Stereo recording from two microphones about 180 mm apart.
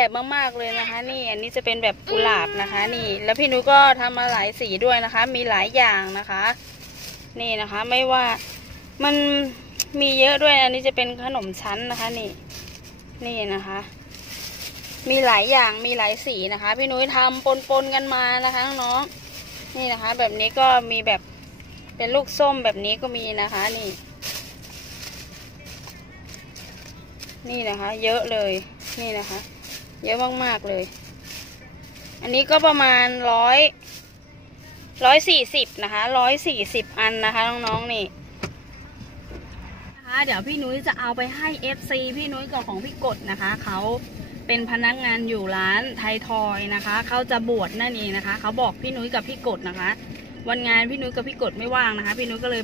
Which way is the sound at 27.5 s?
15° left (ahead or behind).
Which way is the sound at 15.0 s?
15° left (ahead or behind).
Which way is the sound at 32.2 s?
20° left (ahead or behind).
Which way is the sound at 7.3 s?
5° left (ahead or behind).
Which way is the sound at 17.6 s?
25° left (ahead or behind).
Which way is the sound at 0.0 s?
20° left (ahead or behind).